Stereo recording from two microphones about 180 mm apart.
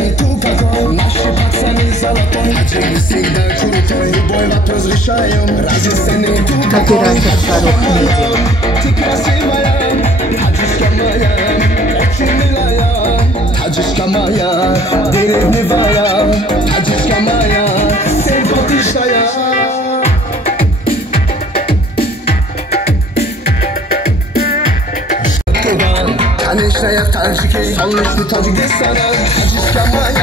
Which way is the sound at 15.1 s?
15° left (ahead or behind).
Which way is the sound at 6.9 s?
25° left (ahead or behind).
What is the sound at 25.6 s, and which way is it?
Music, 45° right (ahead or behind).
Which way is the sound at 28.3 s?
35° left (ahead or behind).